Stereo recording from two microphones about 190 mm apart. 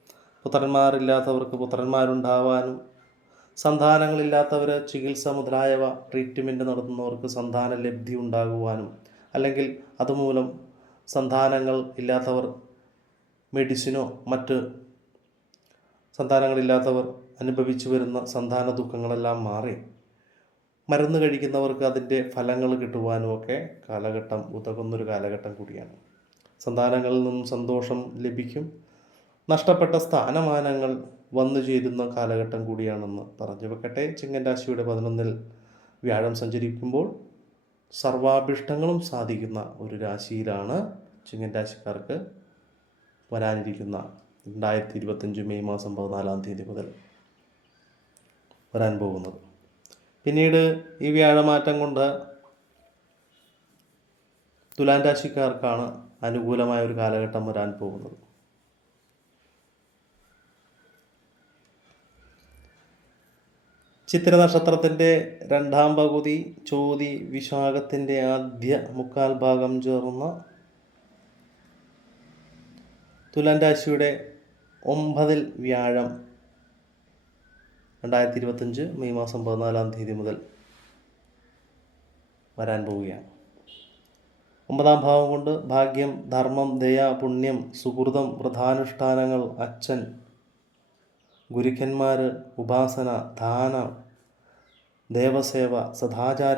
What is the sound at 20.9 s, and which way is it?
Speech, 20° right (ahead or behind).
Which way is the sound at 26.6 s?
20° right (ahead or behind).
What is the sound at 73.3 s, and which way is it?
A man's voice, 20° right (ahead or behind).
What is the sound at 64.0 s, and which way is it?
A man's voice, 20° right (ahead or behind).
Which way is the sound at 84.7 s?
15° right (ahead or behind).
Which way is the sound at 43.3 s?
15° right (ahead or behind).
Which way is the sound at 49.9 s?
20° right (ahead or behind).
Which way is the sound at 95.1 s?
15° right (ahead or behind).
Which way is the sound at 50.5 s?
20° right (ahead or behind).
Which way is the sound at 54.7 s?
15° right (ahead or behind).